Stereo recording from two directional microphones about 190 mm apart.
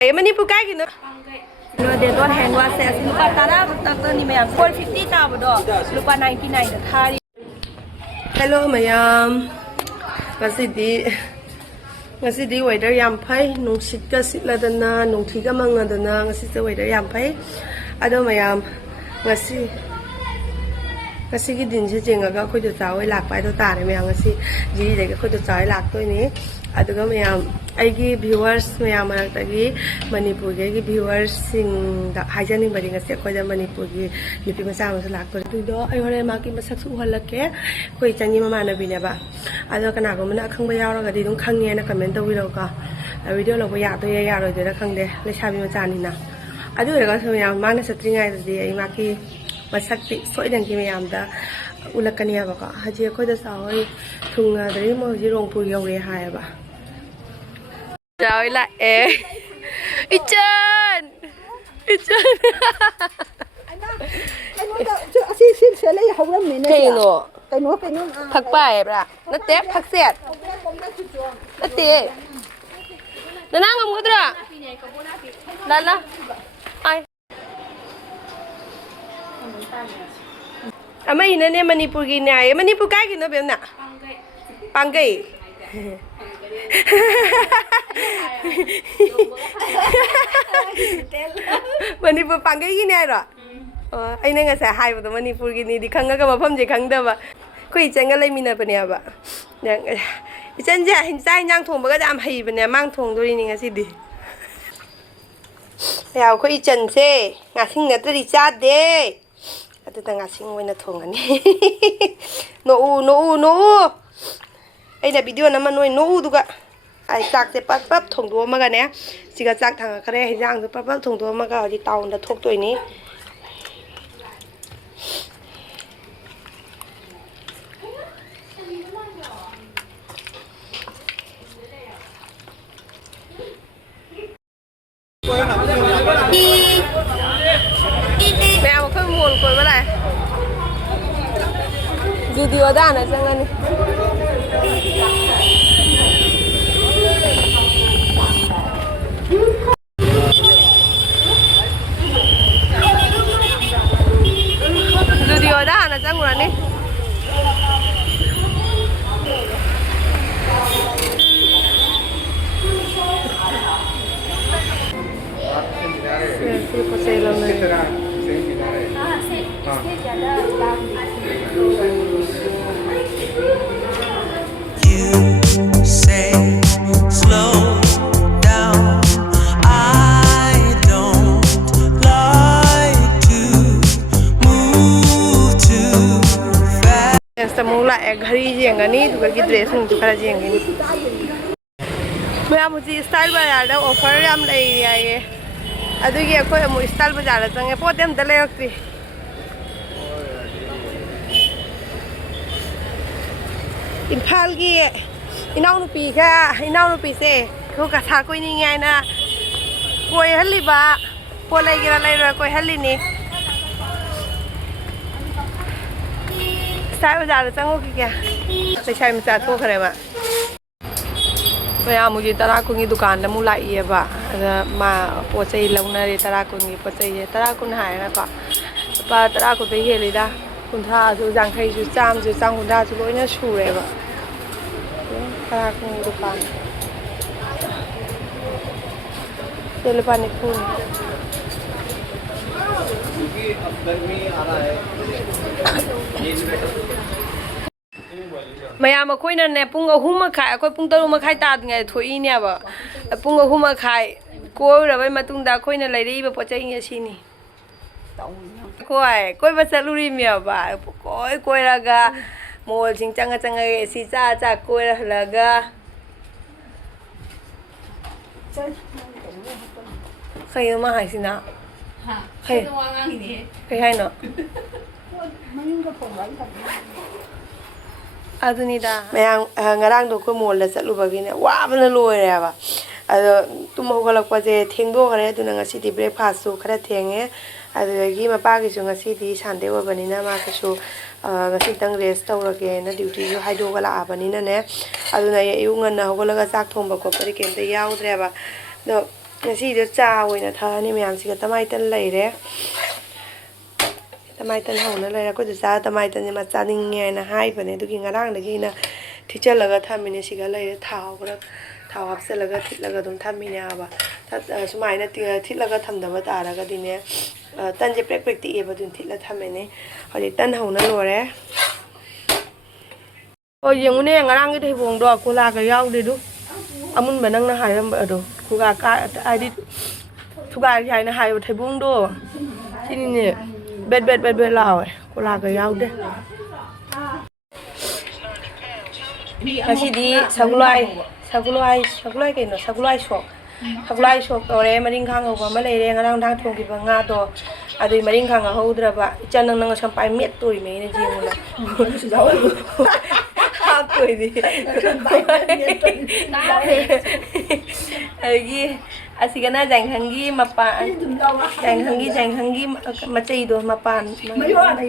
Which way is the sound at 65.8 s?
20° right (ahead or behind).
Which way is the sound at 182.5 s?
Centre (ahead or behind).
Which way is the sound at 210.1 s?
15° left (ahead or behind).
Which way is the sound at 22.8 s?
10° right (ahead or behind).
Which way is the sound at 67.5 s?
10° right (ahead or behind).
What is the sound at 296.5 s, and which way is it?
A woman's voice, centre (ahead or behind).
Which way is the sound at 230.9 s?
20° left (ahead or behind).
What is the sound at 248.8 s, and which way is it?
Speech, 5° left (ahead or behind).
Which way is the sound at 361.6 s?
Centre (ahead or behind).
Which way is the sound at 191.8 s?
Centre (ahead or behind).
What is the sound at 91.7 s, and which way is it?
A woman's voice, 5° left (ahead or behind).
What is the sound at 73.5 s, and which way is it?
A woman's voice, 5° left (ahead or behind).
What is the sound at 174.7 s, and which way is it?
Music, centre (ahead or behind).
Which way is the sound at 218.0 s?
15° left (ahead or behind).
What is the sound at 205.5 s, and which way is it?
A woman's voice, 40° left (ahead or behind).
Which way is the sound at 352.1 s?
45° left (ahead or behind).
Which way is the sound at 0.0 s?
5° left (ahead or behind).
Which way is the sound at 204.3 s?
40° left (ahead or behind).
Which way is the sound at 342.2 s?
5° left (ahead or behind).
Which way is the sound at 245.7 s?
15° left (ahead or behind).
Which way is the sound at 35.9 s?
Centre (ahead or behind).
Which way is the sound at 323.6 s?
Centre (ahead or behind).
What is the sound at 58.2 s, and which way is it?
Speech, centre (ahead or behind).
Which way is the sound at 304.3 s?
5° left (ahead or behind).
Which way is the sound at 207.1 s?
30° left (ahead or behind).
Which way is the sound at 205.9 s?
20° left (ahead or behind).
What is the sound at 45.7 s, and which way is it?
A woman's voice, 10° right (ahead or behind).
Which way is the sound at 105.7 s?
10° right (ahead or behind).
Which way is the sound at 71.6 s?
15° left (ahead or behind).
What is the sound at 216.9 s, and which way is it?
Speech, 5° left (ahead or behind).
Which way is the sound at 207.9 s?
5° left (ahead or behind).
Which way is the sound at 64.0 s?
15° left (ahead or behind).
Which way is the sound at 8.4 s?
Centre (ahead or behind).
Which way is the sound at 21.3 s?
15° right (ahead or behind).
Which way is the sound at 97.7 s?
15° left (ahead or behind).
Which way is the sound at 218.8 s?
5° left (ahead or behind).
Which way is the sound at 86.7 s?
10° left (ahead or behind).